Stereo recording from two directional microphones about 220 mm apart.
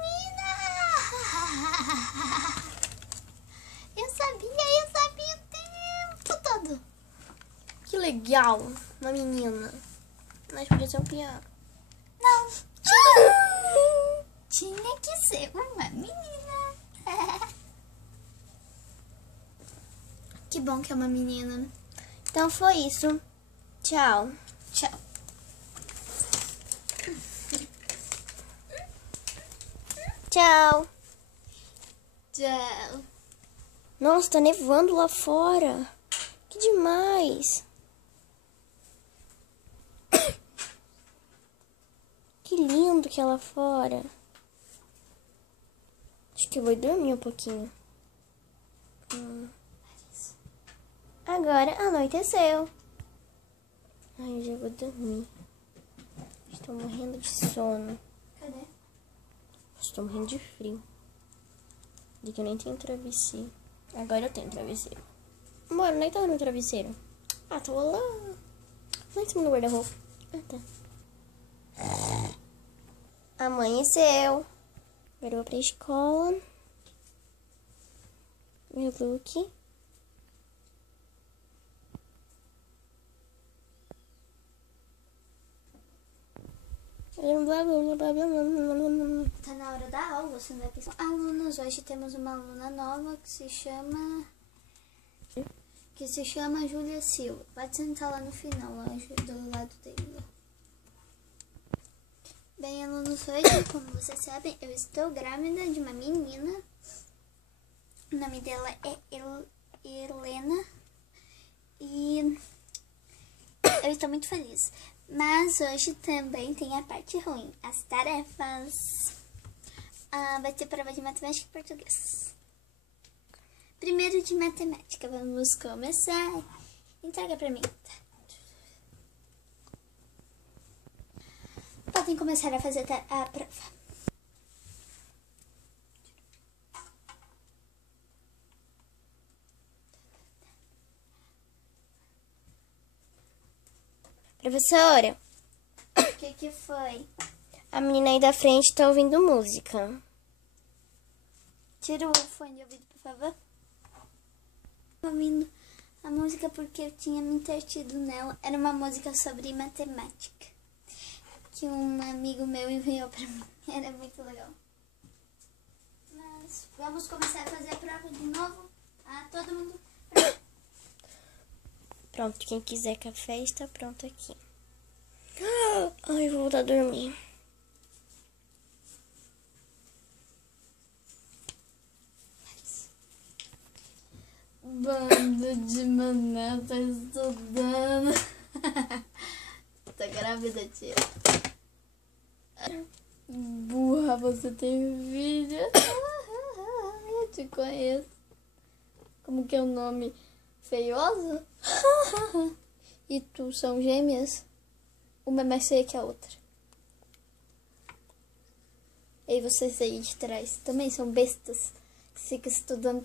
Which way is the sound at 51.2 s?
5° left (ahead or behind).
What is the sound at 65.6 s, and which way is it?
A woman's voice, 30° left (ahead or behind).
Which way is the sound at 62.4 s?
20° left (ahead or behind).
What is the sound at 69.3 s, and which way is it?
Speech, 30° left (ahead or behind).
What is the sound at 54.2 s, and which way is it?
A woman's voice, 15° left (ahead or behind).